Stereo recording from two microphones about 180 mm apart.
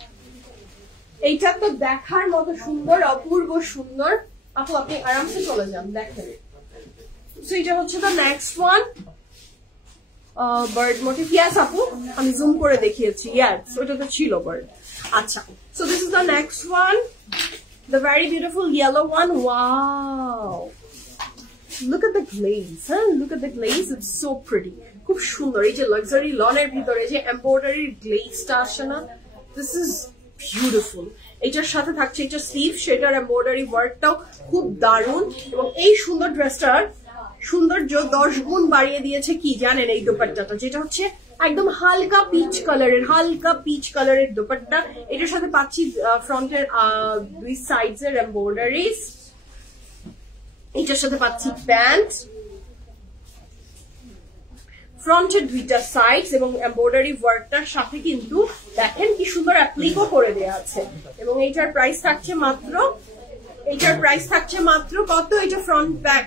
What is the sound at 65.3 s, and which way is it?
A woman's voice, 15° right (ahead or behind).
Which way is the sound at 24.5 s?
10° right (ahead or behind).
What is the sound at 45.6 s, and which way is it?
A woman's voice, 15° right (ahead or behind).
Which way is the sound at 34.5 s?
15° right (ahead or behind).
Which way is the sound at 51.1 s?
10° right (ahead or behind).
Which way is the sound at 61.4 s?
10° right (ahead or behind).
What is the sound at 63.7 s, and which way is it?
A woman's voice, 15° right (ahead or behind).